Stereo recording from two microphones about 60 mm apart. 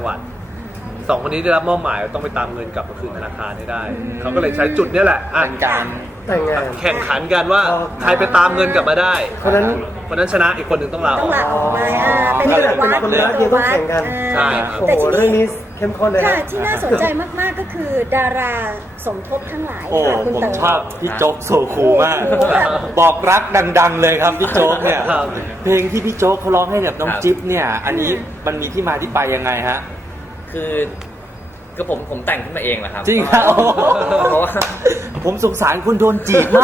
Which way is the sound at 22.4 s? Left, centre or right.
Right.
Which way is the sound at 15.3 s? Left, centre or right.
Left.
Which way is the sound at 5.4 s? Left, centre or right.
Right.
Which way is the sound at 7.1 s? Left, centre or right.
Centre.